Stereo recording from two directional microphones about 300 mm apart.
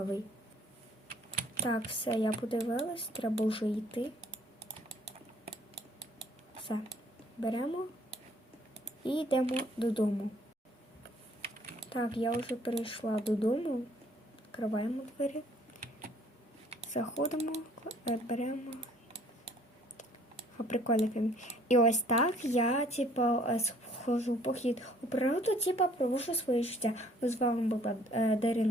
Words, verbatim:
Так, все, я подивилась, треба вже йти. Все, беремо і йдемо додому. Так, я вже перейшла додому. Відкриваємо двері. Заходимо, беремо. А, прикольний фільм. І ось так я, типа, схожу в похід у природу, типа, провожу своє життя. З вами була Дарина.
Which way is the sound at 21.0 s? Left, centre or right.
Left.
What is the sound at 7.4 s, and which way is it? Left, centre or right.
Speech, centre.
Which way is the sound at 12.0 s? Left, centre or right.
Centre.